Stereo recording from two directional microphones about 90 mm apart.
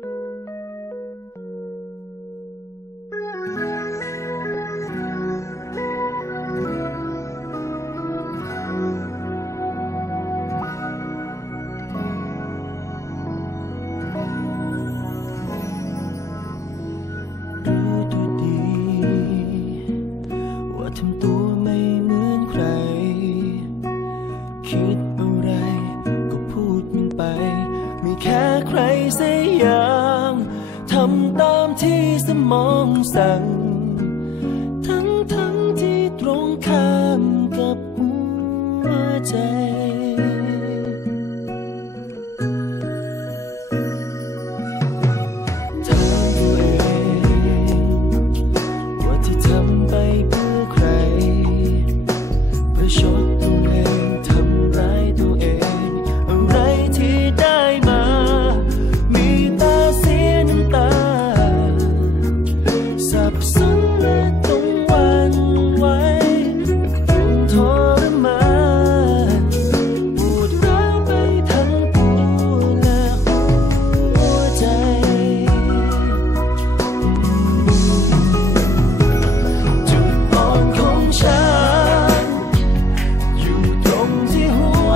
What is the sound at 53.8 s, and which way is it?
Music, 35° left (ahead or behind).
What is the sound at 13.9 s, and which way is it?
Music, 35° left (ahead or behind).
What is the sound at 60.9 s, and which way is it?
Music, 35° left (ahead or behind).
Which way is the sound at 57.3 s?
35° left (ahead or behind).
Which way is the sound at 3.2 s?
35° left (ahead or behind).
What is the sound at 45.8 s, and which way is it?
Music, 35° left (ahead or behind).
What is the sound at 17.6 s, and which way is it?
Music, 30° left (ahead or behind).